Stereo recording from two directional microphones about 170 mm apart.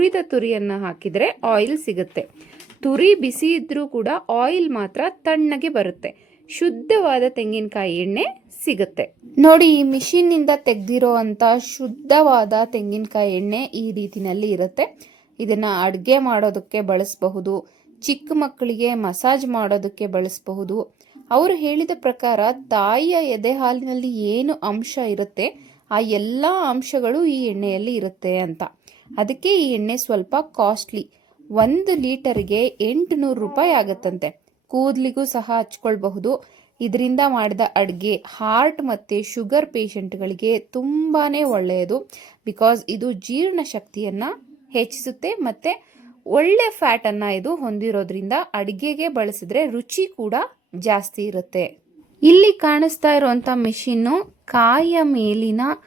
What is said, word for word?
ಹುರಿದ ತುರಿಯನ್ನು ಹಾಕಿದರೆ ಆಯಿಲ್ ಸಿಗುತ್ತೆ. ತುರಿ ಬಿಸಿ ಇದ್ದರೂ ಕೂಡ ಆಯಿಲ್ ಮಾತ್ರ ತಣ್ಣಗೆ ಬರುತ್ತೆ. ಶುದ್ಧವಾದ ತೆಂಗಿನಕಾಯಿ ಎಣ್ಣೆ ಸಿಗುತ್ತೆ ನೋಡಿ. ಈ ಮಿಷಿನ್ನಿಂದ ತೆಗೆದಿರೋ ಅಂಥ ಶುದ್ಧವಾದ ತೆಂಗಿನಕಾಯಿ ಎಣ್ಣೆ ಈ ರೀತಿನಲ್ಲಿ ಇರುತ್ತೆ. ಇದನ್ನು ಅಡುಗೆ ಮಾಡೋದಕ್ಕೆ ಬಳಸಬಹುದು, ಚಿಕ್ಕ ಮಕ್ಕಳಿಗೆ ಮಸಾಜ್ ಮಾಡೋದಕ್ಕೆ ಬಳಸಬಹುದು. ಅವರು ಹೇಳಿದ ಪ್ರಕಾರ ತಾಯಿಯ ಎದೆ ಹಾಲಿನಲ್ಲಿ ಏನು ಅಂಶ ಇರುತ್ತೆ ಆ ಎಲ್ಲ ಅಂಶಗಳು ಈ ಎಣ್ಣೆಯಲ್ಲಿ ಇರುತ್ತೆ ಅಂತ. ಅದಕ್ಕೆ ಈ ಎಣ್ಣೆ ಸ್ವಲ್ಪ ಕಾಸ್ಟ್ಲಿ. ಒಂದು ಲೀಟರ್ಗೆ ಎಂಟು ನೂರು ರೂಪಾಯಿ ಆಗುತ್ತಂತೆ. ಕೂದಲಿಗೂ ಸಹ ಹಚ್ಕೊಳ್ಬಹುದು. ಇದರಿಂದ ಮಾಡಿದ ಅಡುಗೆ ಹಾರ್ಟ್ ಮತ್ತು ಶುಗರ್ ಪೇಷಂಟ್ಗಳಿಗೆ ತುಂಬಾ ಒಳ್ಳೆಯದು. ಬಿಕಾಸ್ ಇದು ಜೀರ್ಣ ಶಕ್ತಿಯನ್ನು ಹೆಚ್ಚಿಸುತ್ತೆ ಮತ್ತು ಒಳ್ಳೆ ಫ್ಯಾಟನ್ನು ಇದು ಹೊಂದಿರೋದ್ರಿಂದ ಅಡುಗೆಗೆ ಬಳಸಿದ್ರೆ ರುಚಿ ಕೂಡ ಜಾಸ್ತಿ ಇರುತ್ತೆ. ಇಲ್ಲಿ ಕಾಣಿಸ್ತಾ ಇರುವಂಥ ಮೆಷಿನ್ನು ಕಾಯಿಯ ಮೇಲಿನ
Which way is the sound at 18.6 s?
25° right (ahead or behind).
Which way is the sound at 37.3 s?
25° right (ahead or behind).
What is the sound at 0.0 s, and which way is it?
A woman's voice, 10° right (ahead or behind).